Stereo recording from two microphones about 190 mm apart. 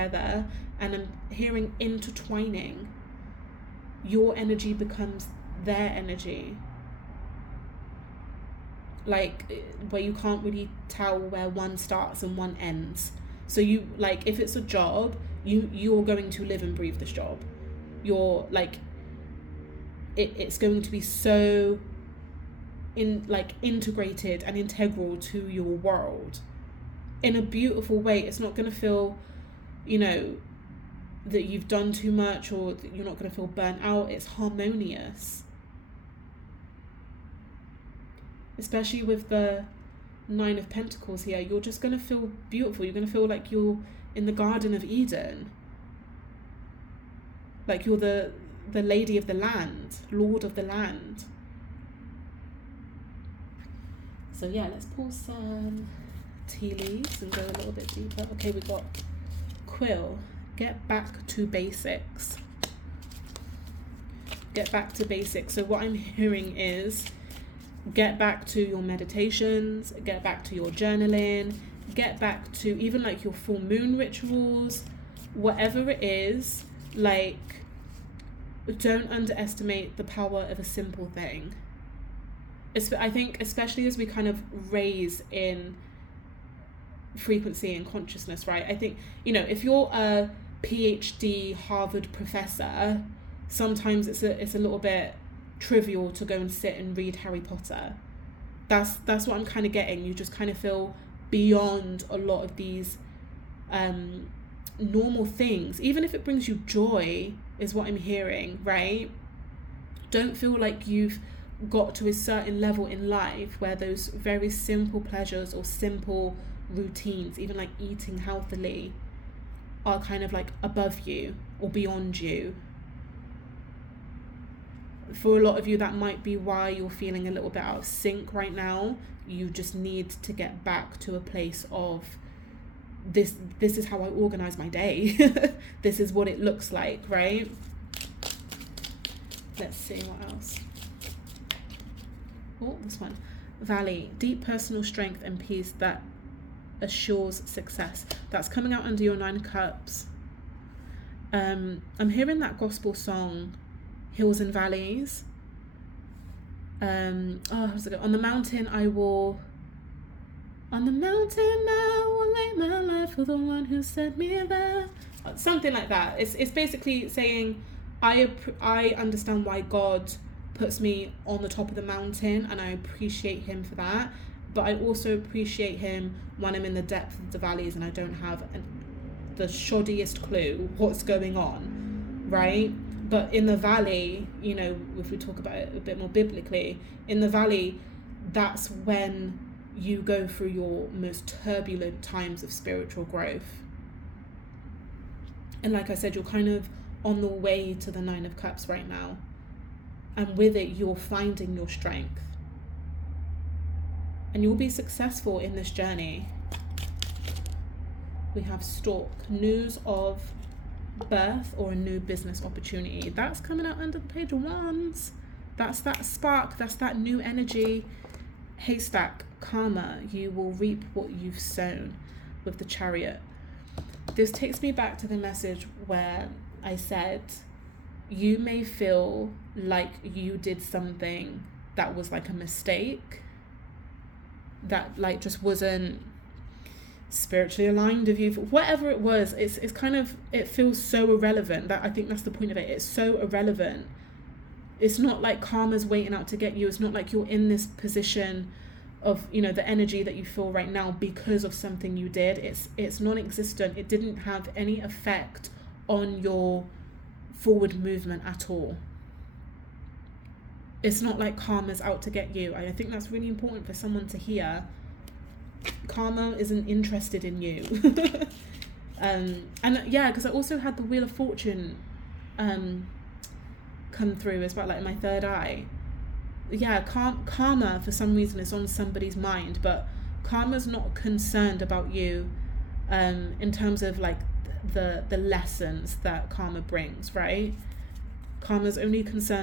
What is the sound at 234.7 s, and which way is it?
Speech, 65° right (ahead or behind).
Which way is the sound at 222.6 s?
60° right (ahead or behind).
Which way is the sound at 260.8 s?
60° right (ahead or behind).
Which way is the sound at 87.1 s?
55° right (ahead or behind).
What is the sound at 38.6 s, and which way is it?
Speech, 55° right (ahead or behind).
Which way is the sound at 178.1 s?
55° right (ahead or behind).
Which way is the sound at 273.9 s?
60° right (ahead or behind).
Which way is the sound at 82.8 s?
55° right (ahead or behind).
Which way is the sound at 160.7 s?
60° right (ahead or behind).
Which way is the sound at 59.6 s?
60° right (ahead or behind).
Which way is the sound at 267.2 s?
60° right (ahead or behind).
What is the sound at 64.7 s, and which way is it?
A woman's voice, 60° right (ahead or behind).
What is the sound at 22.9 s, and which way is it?
Speech, 55° right (ahead or behind).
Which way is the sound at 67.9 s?
60° right (ahead or behind).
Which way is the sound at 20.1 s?
60° right (ahead or behind).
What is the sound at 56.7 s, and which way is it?
Speech, 30° right (ahead or behind).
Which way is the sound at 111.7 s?
55° right (ahead or behind).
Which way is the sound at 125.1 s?
55° right (ahead or behind).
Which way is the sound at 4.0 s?
55° right (ahead or behind).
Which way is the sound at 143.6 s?
60° right (ahead or behind).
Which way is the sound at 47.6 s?
60° right (ahead or behind).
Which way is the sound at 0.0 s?
55° right (ahead or behind).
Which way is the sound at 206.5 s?
30° right (ahead or behind).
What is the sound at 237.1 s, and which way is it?
Speech, 65° right (ahead or behind).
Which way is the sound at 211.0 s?
55° right (ahead or behind).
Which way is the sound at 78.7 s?
60° right (ahead or behind).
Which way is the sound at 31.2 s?
55° right (ahead or behind).